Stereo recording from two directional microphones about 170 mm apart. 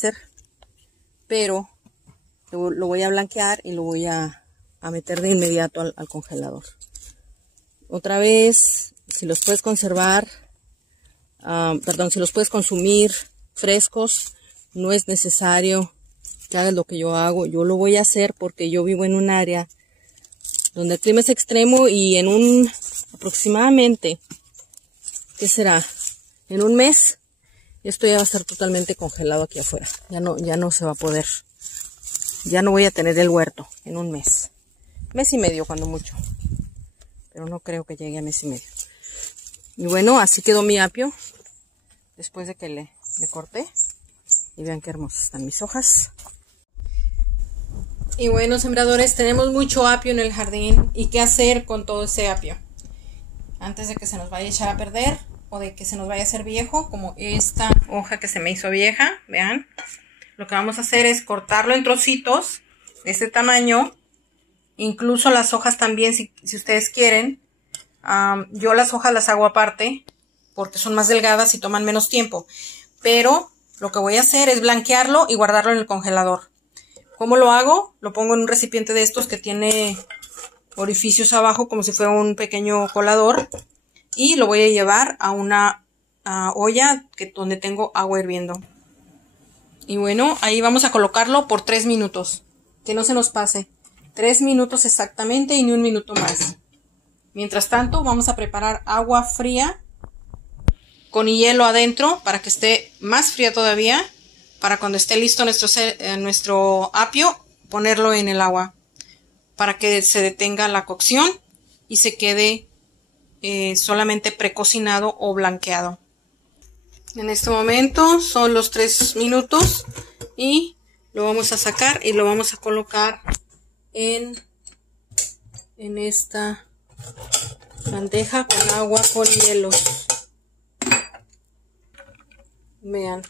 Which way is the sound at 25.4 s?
35° right (ahead or behind).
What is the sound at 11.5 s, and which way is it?
Speech, 35° right (ahead or behind).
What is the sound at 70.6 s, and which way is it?
Speech, 5° right (ahead or behind).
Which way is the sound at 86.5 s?
15° left (ahead or behind).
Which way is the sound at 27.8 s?
20° left (ahead or behind).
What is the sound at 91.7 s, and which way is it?
A woman's voice, 10° left (ahead or behind).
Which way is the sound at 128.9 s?
15° left (ahead or behind).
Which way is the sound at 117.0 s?
Centre (ahead or behind).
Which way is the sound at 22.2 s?
45° right (ahead or behind).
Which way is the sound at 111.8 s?
10° right (ahead or behind).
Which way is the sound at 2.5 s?
15° right (ahead or behind).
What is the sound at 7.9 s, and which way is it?
Speech, 25° right (ahead or behind).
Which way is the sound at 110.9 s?
25° left (ahead or behind).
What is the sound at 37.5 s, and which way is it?
Speech, 10° left (ahead or behind).